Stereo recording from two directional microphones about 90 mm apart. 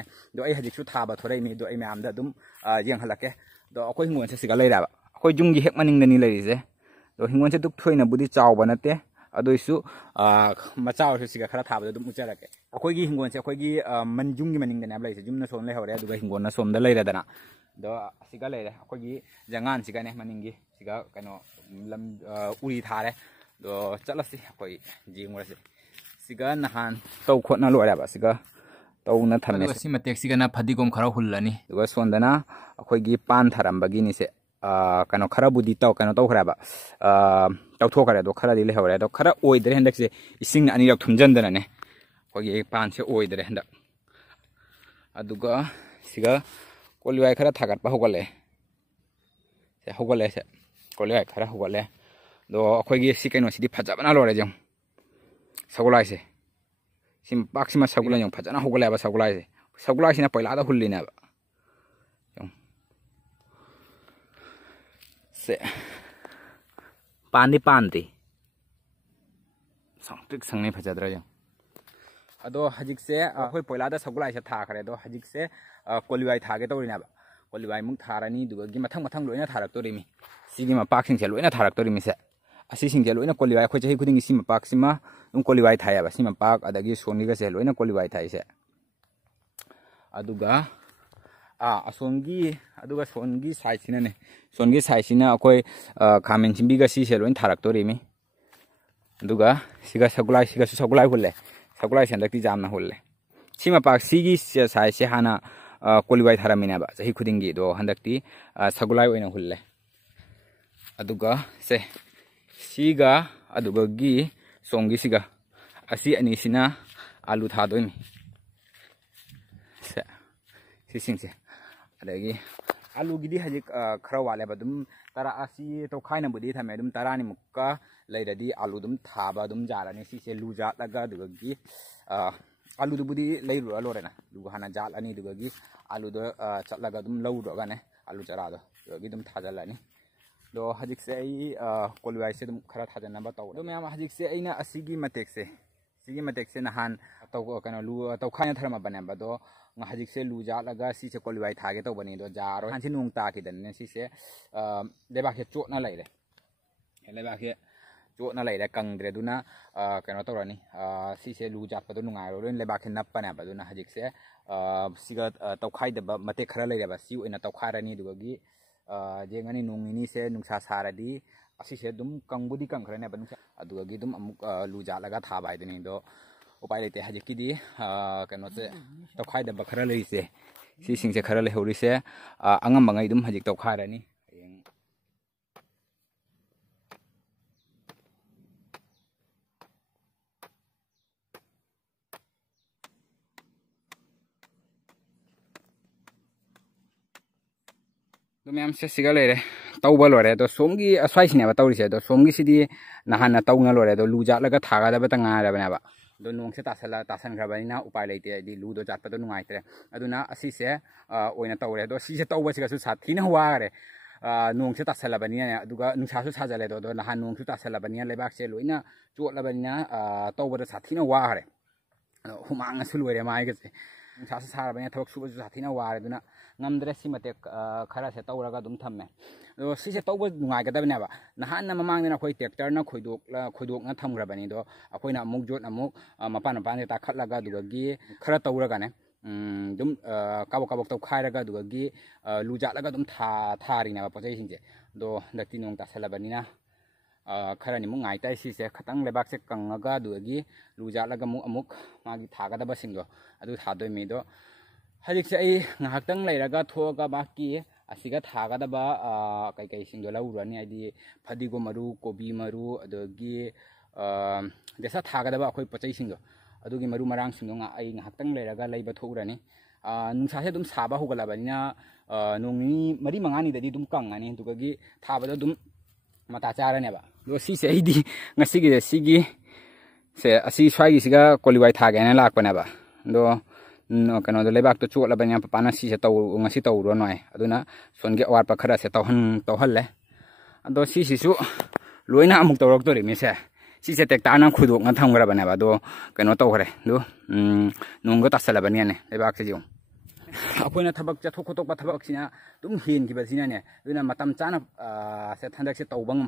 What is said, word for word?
do ai hadik su thaba thorai mi do ai myam da dum jeng halake do akoi hingon se siga leira ba akoi jung gi hek maning dani leiri je do hingon se duk thoina budi chawba nate adoi su machaw su siga khara thaba dum ucharake akoi gi hingon se akoi gi manjung gi maning dani ablai se jumna som le hore aduga hingon na som da leira dana do siga leire akoi gi jangan siga ne maning gi siga kano lam uri thare do chalasi akoi jingwa se siga nahan tau khotna loira ba siga tau na thame si matek siga na phadigom khara hullani do sondana akoi gi pan tharam bagi ni se kano khara budi tau kano tau khara ba tau tho khara do khara di le hore do khara oi dre hendak se ising ani rak thunjan dana ne akoi gi pan se oi dre hendak aduga siga koliwai khara thagat pa hogale se hogale se koliwai khara hogale do akoi gi si kaino sidi phajabana lore jang sagulai se sim paksima sagulai jang phajana hogale ba sagulai se sagulai sina paila da hullina ba se pani pandi sangtik sangne phajadra jang ado hajik se akoi paila da sagulai se tha khare do hajik se koliwai thage torina ba koliwai mung tharani duga gi mathang mathang loina tharak torimi sigi ma paksing se loina tharak torimi se asi sing je loina koliwai khoi chahi khuding sima paksima um koliwai thaya ba sima pak adagi soni ga se loina koliwai thai se aduga a asongi aduga songi sai sina ne songi sai sina akoi khamen chimbi ga si se loin tharak torimi aduga siga sagulai siga su sagulai hulle sagulai sendakti jamna hulle sima pak sigi sai se hana koliwai tharamina ba chahi khudingi do handakti sagulai oina hulle aduga se siga aduga gi songi siga asi ani sina alu tha doimi se si singse adagi alu gidi hajik khara wale ba dum tara asi to khaina budi thame dum tarani mukka leidadi alu dum thaba dum jarani si se luja daga duga gi alu du budi leiru alorena du hana jal ani duga gi alu do chatlaga dum lau do ga ne alu chara do gi dum thajalani do hajik se ai koliwai se dum khara thajana ba taw do myam hajik se aina asigi matek se sigi matek se nahan taw kana lu taw khaina tharama bana ba do nga hajik se lu ja laga si se koliwai thage taw bani do jaro han si nung ta ki dan ne si se deba ke chot na lai le लेबाके चोटना लेरे कंग्रे दुना कनो तौरनी सिसे लू जापदो नुंगारो lion लेबाके नप्पने बदुना हजिकसे सिगा तौखाइदब मते खरा लेरेबा सि ओइना तौखारनी दुगि जेंगनी नुंगिनी से नुंसा सारदी असिसे दुम कंगबुदी कंखरने बनुसा अदुगि दुम अमुक लू जालगा थाबा हाइदनी दो उपाय लेते हजिकिदी कनो से तौखाइदब खरा लेइसे सी सिंगसे खरा लेहौरिसे अंगम बंगाई दुम हजिक तौखारनी तो मैम से सिगा लेरे तौबा लोरे तो सोमगी अस्वाइसिने तौरिसे तो सोमगी सिदी नहाना तौना लोरे तो लू जालगा थागादब त ngaरबनेबा दो नोंसे तासला तासनखरबनिना उपाय लेते दि लू दो जातपदो नुंगाइत्रे अदुना असिसे ओइना तौरे दो सिसे तौबसिगासु साथीना वारे नोंसे तासलबनिया अदुगा नुंसासु साजले दो दो नहान नोंसु तासलबनिया लेबाकसे लोइना चोटलबनिना तौबदा साथीना वारे हुमांगसु लोरे माइगसे नुंसासु सारबनिया थबक सुबसु साथीना वारे दुना नमद्रे सिमते खरा से तौरगा दुम थम्मे दो सिसे तौब नुंगाइगदबनेबा नहान ममांगना खोइ ट्रैक्टर ना खोइदोक खोइदोक ना थमग्रबनी दो अखोइना अमुक जोट अमुक मपान मपान ताखलगा दुगगी खरा तौरगाने दुम काबो काबो तौखाइरगा दुगगी लुजालगा दुम था थारिनेबा पजैसिंजे दो दक्ति नोंग तासलबनिना खरा निमु ngaइताइ सिसे खतंग लेबाकसे कंगगा दुगगी लुजालगा अमुक अमुक मागी थागदबा सिंगो अदु थादोइ मेदो हजिकसे आई ngahaktang leiraga thoga baki asiga thagadaba kai kai singdo laurani aidi phadigo maru kobi maru adagi desa thagadaba akhoi pachai singdo adugi maru marang singdo nga ai ngahaktang leiraga leiba thurani nungsa se dum saba hugalabani nongni mari mangani dadi dum kangani dugagi thabada dum mata charane ba lo si se aidi ngasigi sigi se asi swai siga qualify thagena lakpane ba do कनो लेबाक तो चोटलबनिया पाना सी से तौ ngasi तौरो नय अदुना सोनगे अवार पखरा से तौहन तौहल्ले अदो सी सिसु लोइना अमुक तौरक तोरि मिसे सी से टेक्टा ना खुदोक ना थमग्रबने बा दो कनो तौहरे दो नोंगो तासलबनिया ने लेबाक से जिउ अखोइना थबक चथो खोतोक थबक सिना तुम हेन कि बसिना ने दुना मतम चाना से थंदक से तौबंग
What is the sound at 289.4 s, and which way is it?
Speech, 35° left (ahead or behind).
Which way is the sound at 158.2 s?
30° right (ahead or behind).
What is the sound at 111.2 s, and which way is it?
Speech, 20° left (ahead or behind).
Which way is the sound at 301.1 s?
25° right (ahead or behind).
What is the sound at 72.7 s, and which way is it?
Speech, 40° right (ahead or behind).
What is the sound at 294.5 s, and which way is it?
Speech, 30° left (ahead or behind).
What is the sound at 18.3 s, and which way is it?
Speech, 5° right (ahead or behind).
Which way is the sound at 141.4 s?
30° right (ahead or behind).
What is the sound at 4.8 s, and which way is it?
A man's voice, 15° right (ahead or behind).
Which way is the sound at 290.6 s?
20° left (ahead or behind).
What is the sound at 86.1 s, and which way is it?
Speech, 45° right (ahead or behind).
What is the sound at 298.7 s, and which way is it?
Speech, 35° right (ahead or behind).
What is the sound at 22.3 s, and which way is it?
Speech, 20° right (ahead or behind).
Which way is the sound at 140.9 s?
30° right (ahead or behind).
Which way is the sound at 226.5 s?
60° right (ahead or behind).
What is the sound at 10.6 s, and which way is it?
Speech, 50° right (ahead or behind).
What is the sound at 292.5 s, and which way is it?
Speech, 50° right (ahead or behind).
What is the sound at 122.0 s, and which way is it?
A man's voice, 35° right (ahead or behind).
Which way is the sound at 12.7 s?
20° right (ahead or behind).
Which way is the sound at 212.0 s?
30° right (ahead or behind).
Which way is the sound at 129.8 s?
45° right (ahead or behind).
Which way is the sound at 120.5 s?
35° right (ahead or behind).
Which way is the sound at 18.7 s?
15° right (ahead or behind).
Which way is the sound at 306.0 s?
20° right (ahead or behind).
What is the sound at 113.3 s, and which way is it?
Speech, 15° right (ahead or behind).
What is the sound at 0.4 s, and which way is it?
Speech, 40° right (ahead or behind).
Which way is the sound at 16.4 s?
20° right (ahead or behind).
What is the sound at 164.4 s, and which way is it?
Speech, 65° right (ahead or behind).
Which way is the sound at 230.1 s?
70° right (ahead or behind).